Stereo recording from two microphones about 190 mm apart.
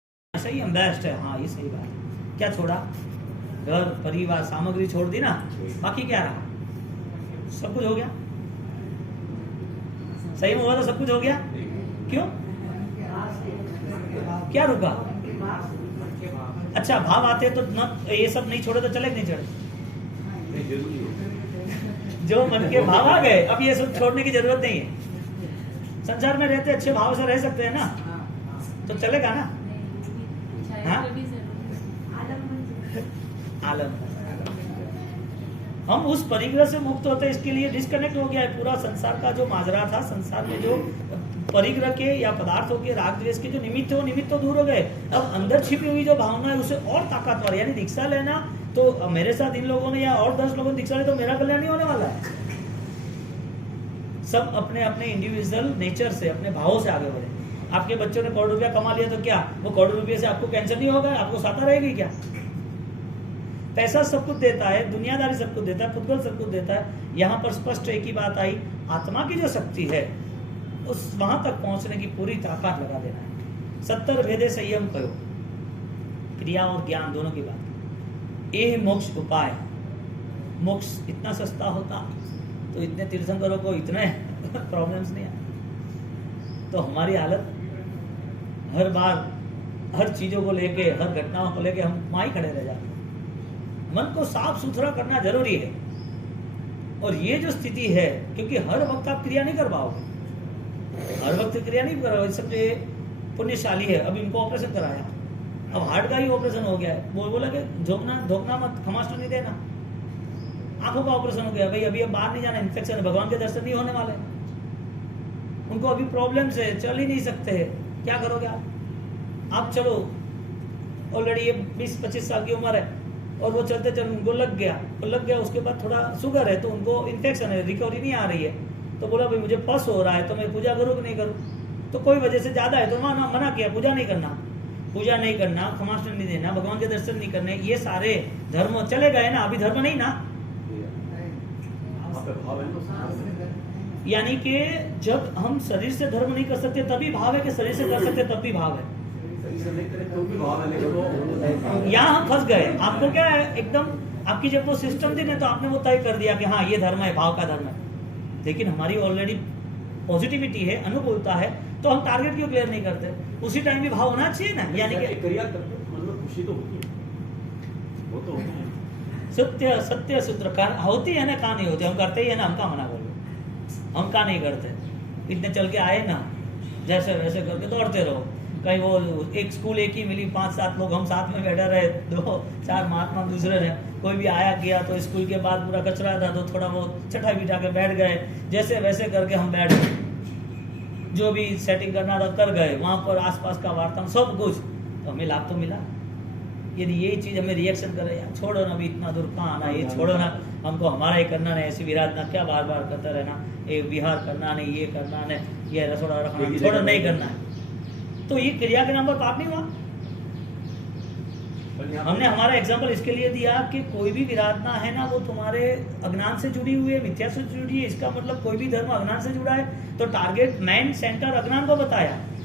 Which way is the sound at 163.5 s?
40° left (ahead or behind).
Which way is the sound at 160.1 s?
40° left (ahead or behind).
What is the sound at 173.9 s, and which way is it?
A woman's voice, 40° left (ahead or behind).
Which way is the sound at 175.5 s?
40° left (ahead or behind).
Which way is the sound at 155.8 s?
40° left (ahead or behind).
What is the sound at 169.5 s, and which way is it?
A woman's voice, 40° left (ahead or behind).